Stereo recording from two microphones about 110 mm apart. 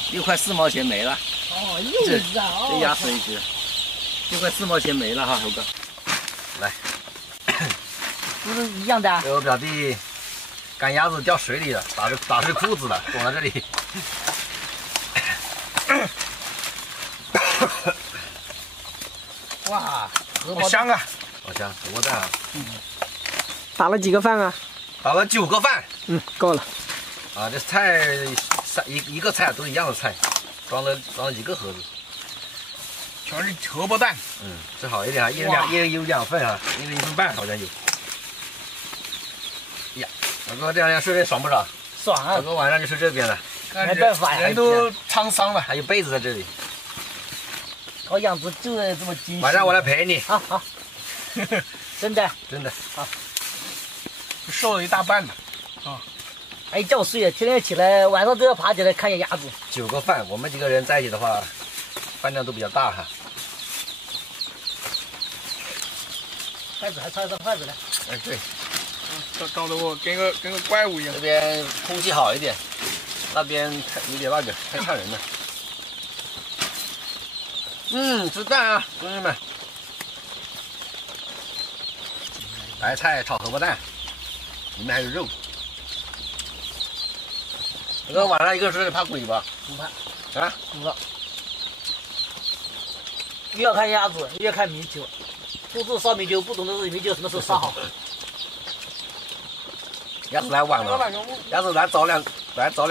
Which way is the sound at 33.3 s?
5° right (ahead or behind).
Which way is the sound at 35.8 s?
15° left (ahead or behind).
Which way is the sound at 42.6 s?
10° left (ahead or behind).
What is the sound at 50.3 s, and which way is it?
Speech, 10° right (ahead or behind).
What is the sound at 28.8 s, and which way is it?
Speech, 10° left (ahead or behind).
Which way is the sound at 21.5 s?
15° left (ahead or behind).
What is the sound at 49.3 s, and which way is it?
Speech, 15° left (ahead or behind).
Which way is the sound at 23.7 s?
5° right (ahead or behind).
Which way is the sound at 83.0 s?
10° left (ahead or behind).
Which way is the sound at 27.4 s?
10° left (ahead or behind).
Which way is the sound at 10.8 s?
5° left (ahead or behind).